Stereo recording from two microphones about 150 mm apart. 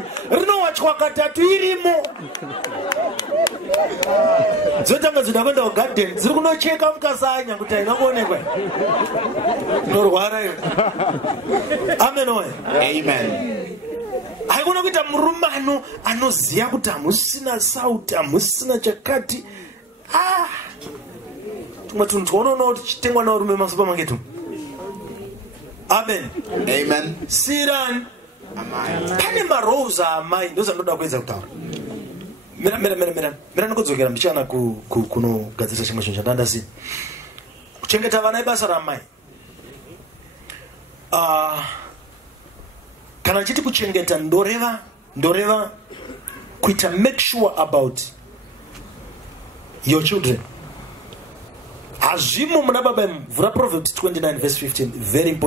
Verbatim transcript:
Rino wachwa katatu irimo. Zotanga zinakwenda kugarden ziri kunocheka mukasanya kuti haina kuonekwa. Norwara iyo. Amen oye. Amen. Haikuona kuita murume ano anoziya kuti hamusina sauti, hamusina chakati. Ah. Tumwe tunhu tinoona kuti chitengwa narume masupermarket. Amen. Amen. Siran. Amen. Pane maroza amai ndoza ndoda kuweza kutaura. Mira mira mira mira. Mira nokudzokera mbichana ku kuno gadzisa chimwe chinhu chandandasi. Kuchengeta vana ibasa ramai. Ah. Kana chiti kuchengeta ndoreva ndoreva kuita make sure about your children. Azimo muna baba mvura Proverbs twenty-nine verse fifteen very important.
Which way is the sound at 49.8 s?
20° right (ahead or behind).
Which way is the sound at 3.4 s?
30° left (ahead or behind).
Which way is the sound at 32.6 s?
20° right (ahead or behind).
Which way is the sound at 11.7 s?
20° right (ahead or behind).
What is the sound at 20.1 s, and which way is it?
Babbling, 20° right (ahead or behind).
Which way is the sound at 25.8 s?
20° right (ahead or behind).